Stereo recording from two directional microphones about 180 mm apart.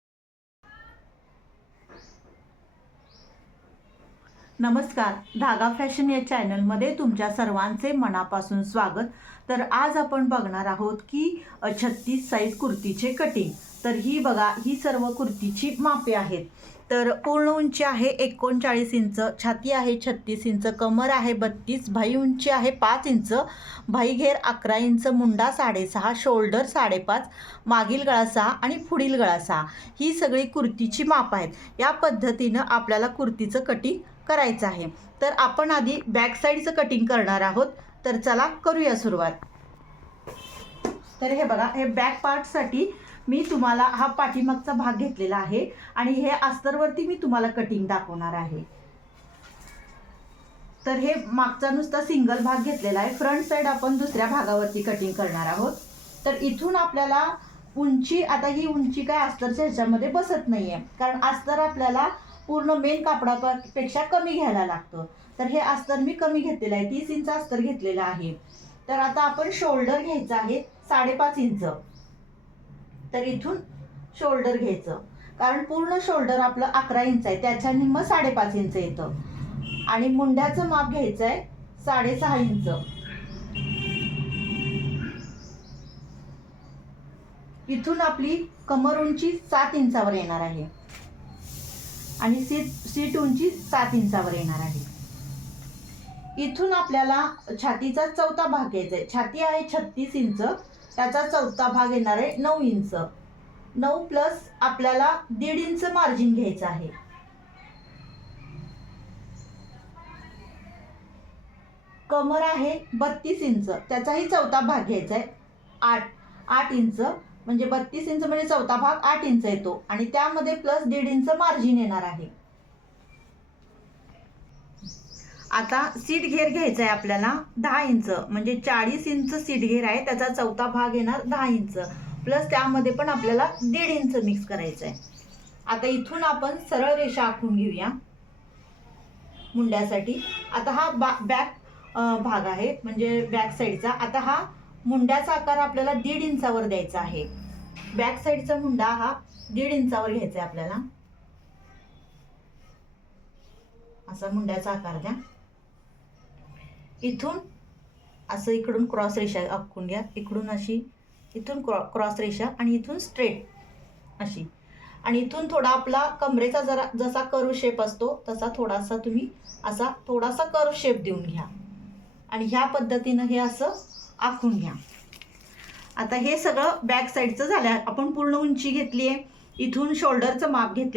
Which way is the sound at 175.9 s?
20° right (ahead or behind).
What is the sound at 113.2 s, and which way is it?
A woman's voice, 25° right (ahead or behind).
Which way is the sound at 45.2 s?
15° right (ahead or behind).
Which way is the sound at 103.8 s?
35° right (ahead or behind).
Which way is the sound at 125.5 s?
5° right (ahead or behind).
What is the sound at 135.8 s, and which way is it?
Speech, 25° right (ahead or behind).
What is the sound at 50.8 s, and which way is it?
A woman's voice, 15° right (ahead or behind).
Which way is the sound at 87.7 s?
20° right (ahead or behind).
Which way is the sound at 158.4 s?
20° right (ahead or behind).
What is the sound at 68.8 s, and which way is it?
A woman's voice, 30° right (ahead or behind).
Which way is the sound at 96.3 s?
30° right (ahead or behind).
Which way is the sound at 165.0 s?
25° right (ahead or behind).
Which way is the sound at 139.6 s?
30° right (ahead or behind).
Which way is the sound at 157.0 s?
25° right (ahead or behind).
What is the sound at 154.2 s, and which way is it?
Speech, 20° right (ahead or behind).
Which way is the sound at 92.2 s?
15° right (ahead or behind).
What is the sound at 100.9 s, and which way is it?
A woman's voice, 30° right (ahead or behind).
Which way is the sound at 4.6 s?
10° right (ahead or behind).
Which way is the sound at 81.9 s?
25° right (ahead or behind).